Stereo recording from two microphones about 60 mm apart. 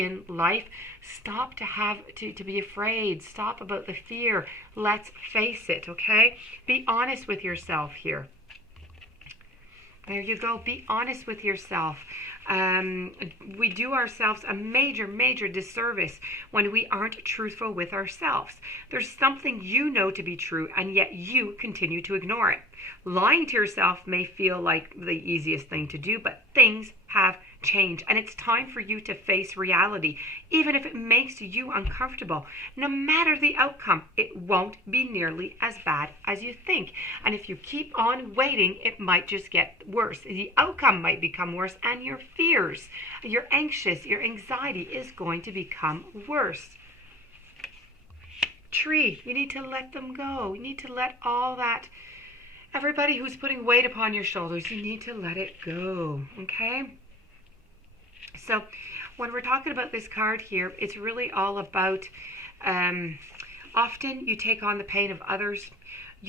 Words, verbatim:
in life. Stop to have to, to be afraid. Stop about the fear. Let's face it, okay? Be honest with yourself here. There you go. Be honest with yourself. Um, we do ourselves a major, major disservice when we aren't truthful with ourselves. There's something you know to be true, and yet you continue to ignore it. Lying to yourself may feel like the easiest thing to do, but things have changed, and it's time for you to face reality, even if it makes you uncomfortable. No matter the outcome, it won't be nearly as bad as you think. And if you keep on waiting, it might just get worse. The outcome might become worse, and your fears, your anxious, your anxiety is going to become worse. Tree, you need to let them go. You need to let all that, everybody who's putting weight upon your shoulders, you need to let it go, okay? So when we're talking about this card here, it's really all about, um, often you take on the pain of others.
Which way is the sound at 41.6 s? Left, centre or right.
Right.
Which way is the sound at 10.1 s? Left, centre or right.
Right.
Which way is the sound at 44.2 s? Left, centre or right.
Right.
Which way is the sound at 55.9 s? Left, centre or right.
Right.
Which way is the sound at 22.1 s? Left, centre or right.
Right.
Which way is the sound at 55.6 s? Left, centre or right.
Right.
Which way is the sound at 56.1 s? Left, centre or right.
Right.